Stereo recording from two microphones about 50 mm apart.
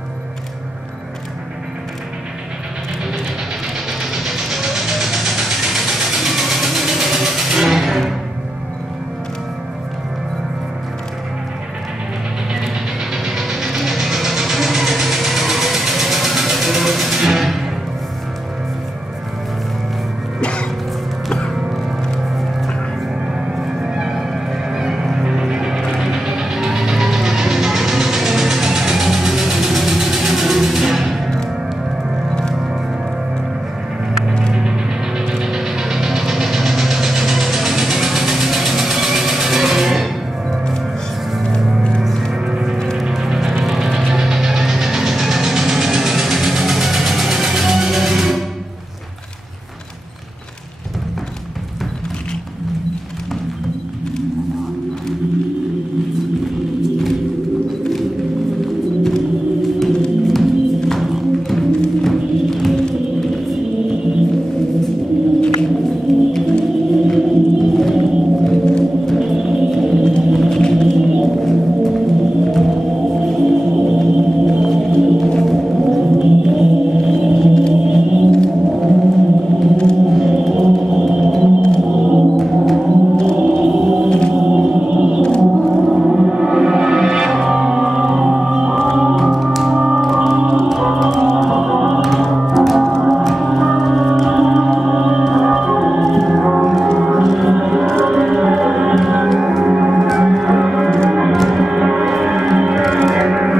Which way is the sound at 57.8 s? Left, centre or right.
Centre.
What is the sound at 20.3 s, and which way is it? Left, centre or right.
Music, left.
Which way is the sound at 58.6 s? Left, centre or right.
Centre.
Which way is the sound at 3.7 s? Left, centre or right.
Centre.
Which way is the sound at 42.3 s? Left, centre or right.
Centre.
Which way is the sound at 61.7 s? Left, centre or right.
Centre.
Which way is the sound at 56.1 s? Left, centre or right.
Centre.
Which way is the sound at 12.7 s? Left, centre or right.
Centre.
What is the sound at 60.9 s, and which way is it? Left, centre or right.
Music, centre.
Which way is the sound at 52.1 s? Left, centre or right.
Centre.